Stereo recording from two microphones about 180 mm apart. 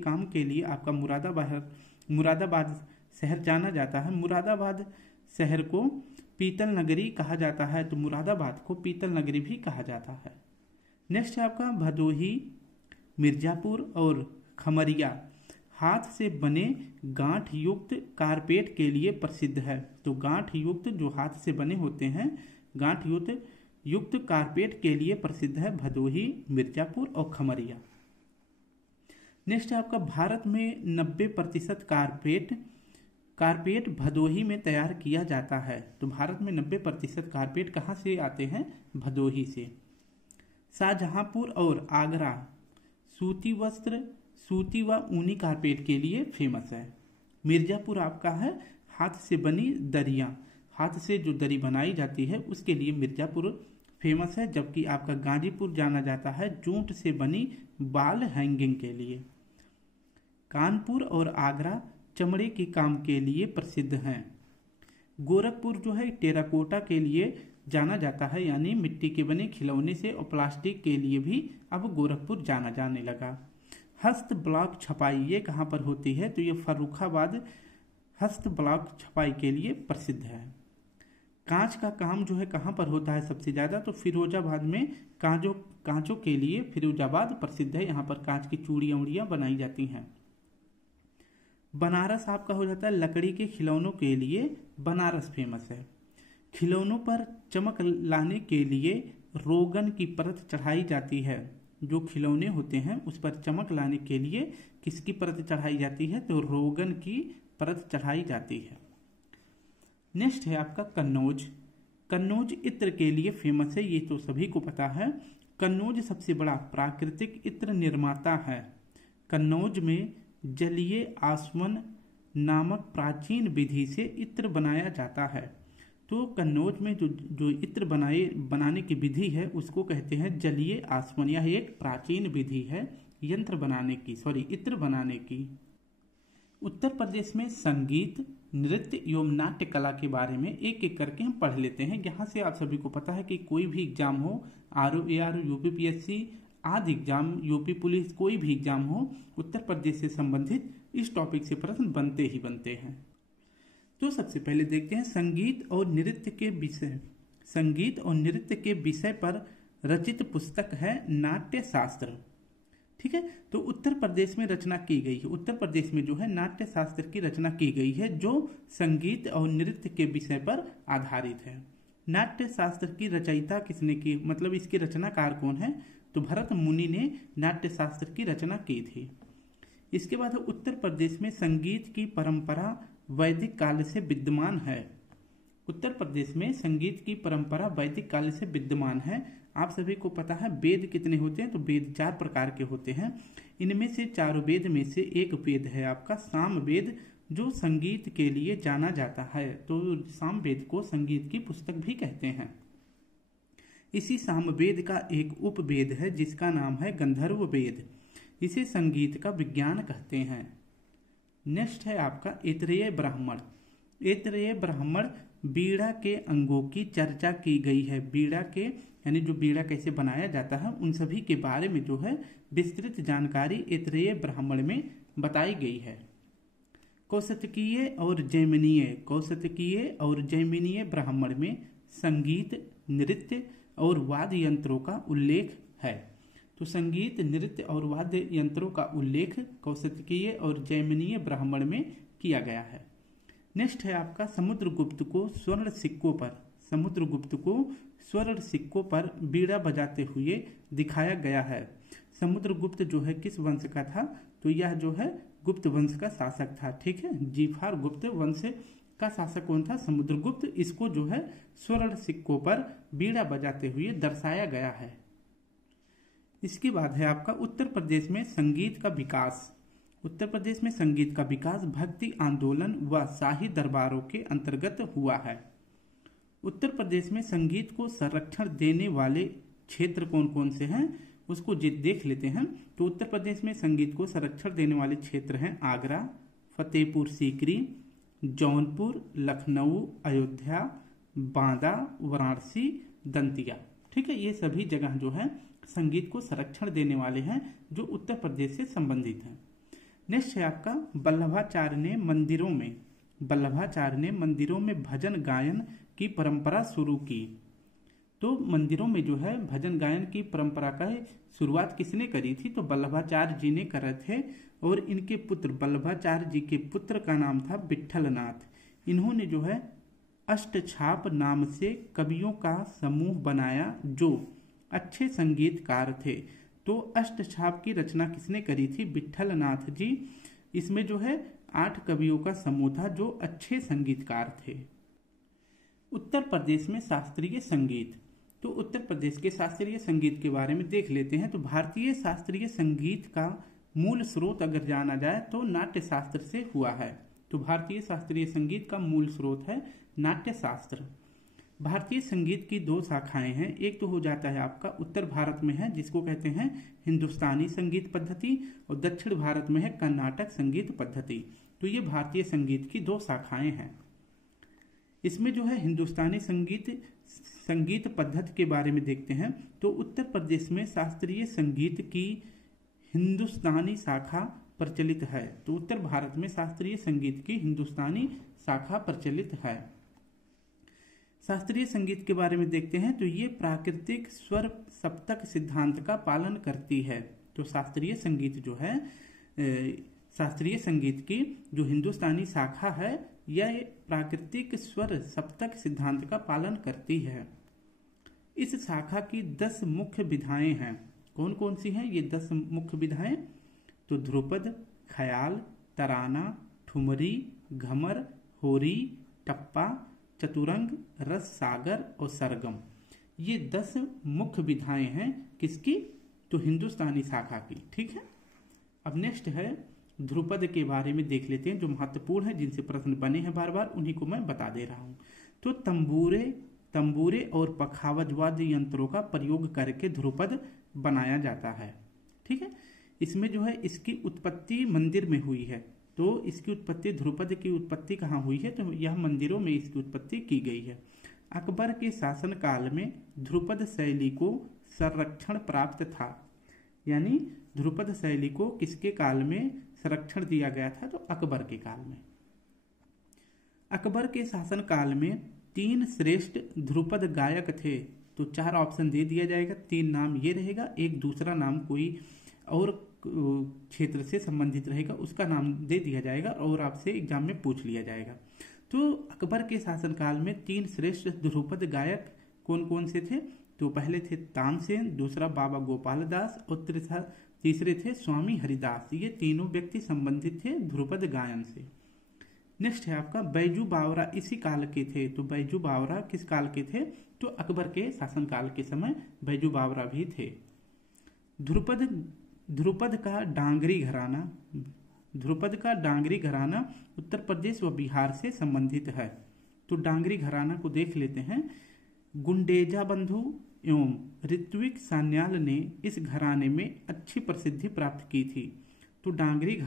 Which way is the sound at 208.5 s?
45° left (ahead or behind).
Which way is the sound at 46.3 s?
35° left (ahead or behind).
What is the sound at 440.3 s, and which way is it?
Speech, 45° left (ahead or behind).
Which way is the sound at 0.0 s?
45° left (ahead or behind).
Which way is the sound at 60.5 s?
45° left (ahead or behind).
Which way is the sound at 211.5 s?
40° left (ahead or behind).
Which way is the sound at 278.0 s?
50° left (ahead or behind).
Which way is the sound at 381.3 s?
50° left (ahead or behind).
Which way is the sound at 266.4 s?
50° left (ahead or behind).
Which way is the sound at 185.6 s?
40° left (ahead or behind).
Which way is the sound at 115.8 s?
45° left (ahead or behind).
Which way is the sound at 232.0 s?
45° left (ahead or behind).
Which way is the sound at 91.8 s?
45° left (ahead or behind).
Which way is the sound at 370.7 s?
50° left (ahead or behind).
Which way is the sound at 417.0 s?
50° left (ahead or behind).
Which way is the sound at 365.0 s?
45° left (ahead or behind).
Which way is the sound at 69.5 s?
40° left (ahead or behind).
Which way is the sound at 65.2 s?
45° left (ahead or behind).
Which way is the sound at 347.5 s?
40° left (ahead or behind).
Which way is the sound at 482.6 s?
45° left (ahead or behind).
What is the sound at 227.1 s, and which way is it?
Speech, 50° left (ahead or behind).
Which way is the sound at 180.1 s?
45° left (ahead or behind).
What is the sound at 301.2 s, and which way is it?
A man's voice, 50° left (ahead or behind).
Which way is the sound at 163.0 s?
45° left (ahead or behind).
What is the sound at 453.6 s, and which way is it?
Speech, 50° left (ahead or behind).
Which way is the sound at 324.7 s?
45° left (ahead or behind).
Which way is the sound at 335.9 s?
40° left (ahead or behind).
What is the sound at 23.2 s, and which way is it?
Speech, 45° left (ahead or behind).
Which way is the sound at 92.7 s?
45° left (ahead or behind).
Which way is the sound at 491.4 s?
50° left (ahead or behind).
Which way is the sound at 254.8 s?
50° left (ahead or behind).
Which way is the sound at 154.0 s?
45° left (ahead or behind).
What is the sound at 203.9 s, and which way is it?
Speech, 55° left (ahead or behind).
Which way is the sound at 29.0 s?
45° left (ahead or behind).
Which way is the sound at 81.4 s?
45° left (ahead or behind).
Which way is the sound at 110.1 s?
40° left (ahead or behind).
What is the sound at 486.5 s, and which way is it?
A man's voice, 50° left (ahead or behind).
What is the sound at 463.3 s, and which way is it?
A man's voice, 50° left (ahead or behind).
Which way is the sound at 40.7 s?
45° left (ahead or behind).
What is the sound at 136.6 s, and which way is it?
Speech, 35° left (ahead or behind).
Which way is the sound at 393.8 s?
45° left (ahead or behind).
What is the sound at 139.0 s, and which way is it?
A man's voice, 35° left (ahead or behind).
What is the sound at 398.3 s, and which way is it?
Speech, 50° left (ahead or behind).